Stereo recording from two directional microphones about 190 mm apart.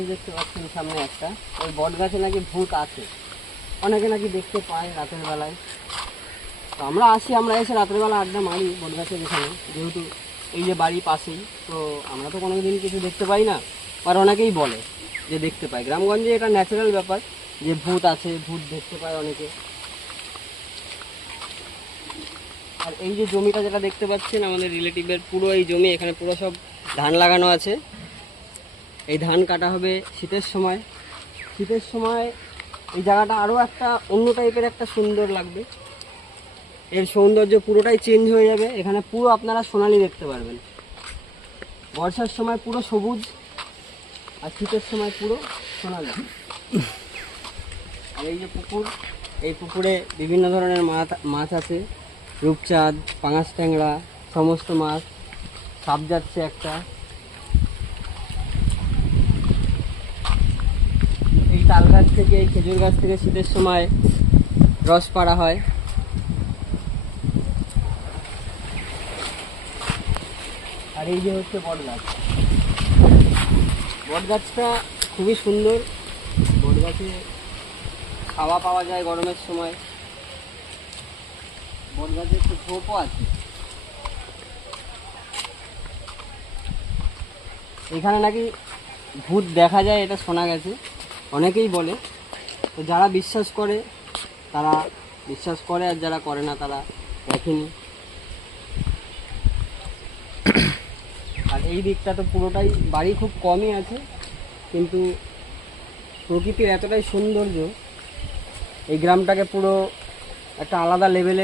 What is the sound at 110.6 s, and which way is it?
Speech, centre (ahead or behind).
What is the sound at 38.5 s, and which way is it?
Speech, 20° left (ahead or behind).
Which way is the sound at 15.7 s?
15° left (ahead or behind).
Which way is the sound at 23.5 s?
20° left (ahead or behind).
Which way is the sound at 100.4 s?
15° left (ahead or behind).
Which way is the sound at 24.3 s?
60° left (ahead or behind).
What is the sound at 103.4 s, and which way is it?
Speech, 30° right (ahead or behind).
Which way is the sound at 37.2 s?
60° left (ahead or behind).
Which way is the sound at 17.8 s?
5° right (ahead or behind).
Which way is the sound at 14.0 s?
10° left (ahead or behind).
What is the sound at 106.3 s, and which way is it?
Speech, 50° right (ahead or behind).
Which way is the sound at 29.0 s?
55° left (ahead or behind).